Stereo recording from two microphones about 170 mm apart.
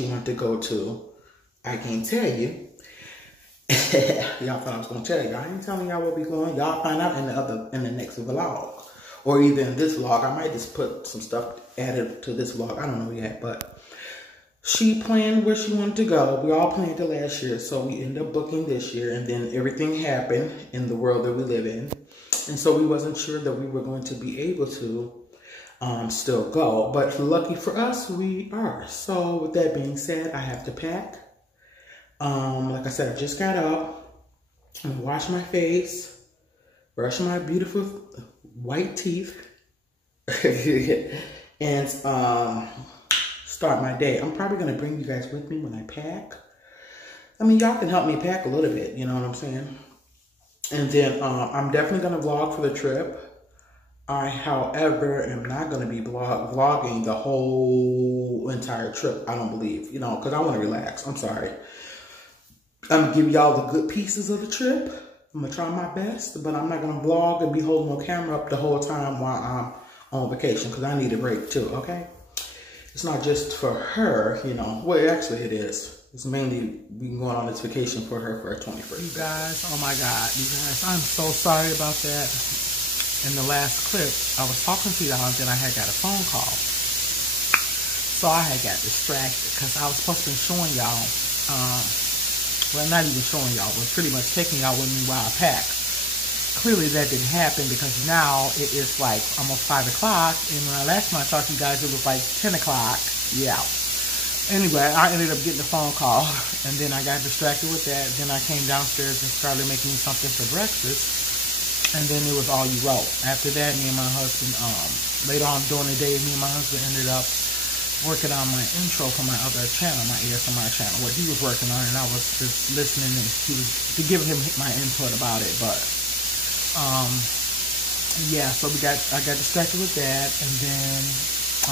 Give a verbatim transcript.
she wanted to go to, I can't tell you. Y'all thought I was gonna tell you. I ain't telling y'all where we going. Y'all find out in the other in the next vlog, or either in this vlog. I might just put some stuff added to this vlog. I don't know yet, but she planned where she wanted to go. We all planned it last year, so we ended up booking this year, and then everything happened in the world that we live in, and so we wasn't sure that we were going to be able to um, still go. But lucky for us, we are. So with that being said, I have to pack. Um, like I said, I just got up. I'm gonna wash my face, brush my beautiful white teeth, and um, start my day. I'm probably gonna bring you guys with me when I pack. I mean, y'all can help me pack a little bit, you know what I'm saying? And then um, I'm definitely gonna vlog for the trip. I, however, am not gonna be vlog vlogging the whole entire trip. I don't believe, you know, because I want to relax. I'm sorry. I'm gonna give y'all the good pieces of the trip. I'm gonna try my best, but I'm not gonna vlog and be holding no camera up the whole time while I'm on vacation, because I need a break too, okay? It's not just for her, you know. Well, actually it is. It's mainly we going on this vacation for her for her twenty-first. You guys, oh my God, you guys, I'm so sorry about that. In the last clip, I was talking to y'all and then I had got a phone call. So I had got distracted because I was supposed to be showing y'all, um, well, not even showing y'all, but pretty much taking y'all with me while I pack. Clearly that didn't happen because now it is like almost five o'clock. And when I last time I talked to you guys, it was like ten o'clock. Yeah. Anyway, I ended up getting a phone call and then I got distracted with that. Then I came downstairs and started making something for breakfast. And then it was all you wrote. After that, me and my husband, um, later on during the day, me and my husband ended up working on my intro for my other channel, my A S M R channel, what he was working on, and I was just listening and he was to give him my input about it. But um, yeah, so we got I got distracted with that, and then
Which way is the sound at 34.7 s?
20° left (ahead or behind).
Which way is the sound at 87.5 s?
10° left (ahead or behind).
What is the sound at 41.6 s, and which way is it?
Speech, 25° left (ahead or behind).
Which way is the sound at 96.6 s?
5° left (ahead or behind).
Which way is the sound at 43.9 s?
15° left (ahead or behind).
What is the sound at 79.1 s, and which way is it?
Speech, 5° left (ahead or behind).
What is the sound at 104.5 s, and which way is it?
Speech, 5° left (ahead or behind).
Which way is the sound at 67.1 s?
15° left (ahead or behind).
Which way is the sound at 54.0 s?
10° left (ahead or behind).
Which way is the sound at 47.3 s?
15° left (ahead or behind).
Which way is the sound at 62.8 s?
15° left (ahead or behind).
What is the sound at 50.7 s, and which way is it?
Speech, 15° left (ahead or behind).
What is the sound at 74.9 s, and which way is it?
Speech, 15° left (ahead or behind).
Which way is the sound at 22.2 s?
15° left (ahead or behind).